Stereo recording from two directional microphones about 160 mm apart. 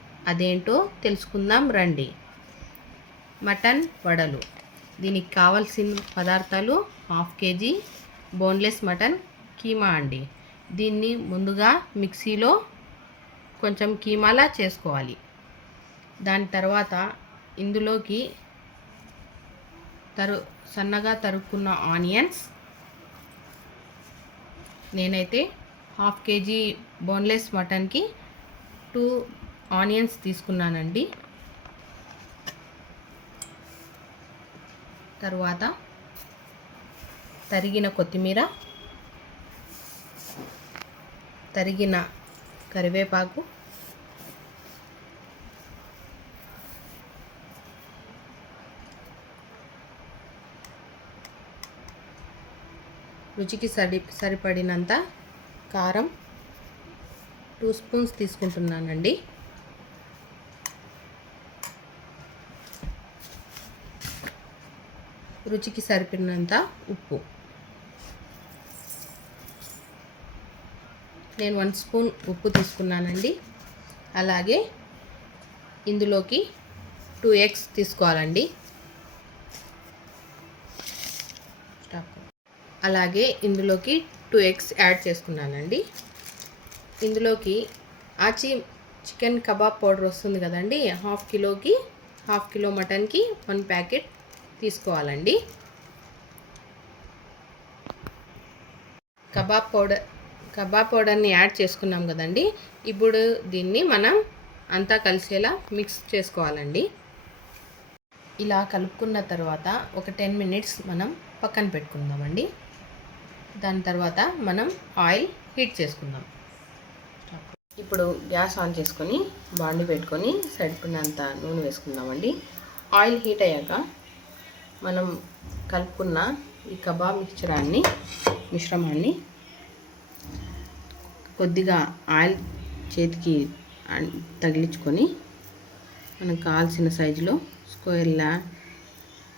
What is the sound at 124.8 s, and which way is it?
Speech, 30° left (ahead or behind).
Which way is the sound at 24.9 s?
70° left (ahead or behind).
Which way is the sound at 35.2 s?
75° left (ahead or behind).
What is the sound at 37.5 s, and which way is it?
Speech, 70° left (ahead or behind).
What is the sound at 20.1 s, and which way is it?
Speech, 65° left (ahead or behind).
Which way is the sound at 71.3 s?
60° left (ahead or behind).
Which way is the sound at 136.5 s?
90° left.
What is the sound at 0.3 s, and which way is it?
Speech, 60° left (ahead or behind).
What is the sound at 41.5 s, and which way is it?
A woman's voice, 60° left (ahead or behind).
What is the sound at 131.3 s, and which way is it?
Speech, 55° left (ahead or behind).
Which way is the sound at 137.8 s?
75° left (ahead or behind).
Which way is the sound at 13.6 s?
55° left (ahead or behind).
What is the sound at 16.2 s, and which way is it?
Speech, 55° left (ahead or behind).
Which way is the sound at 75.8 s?
65° left (ahead or behind).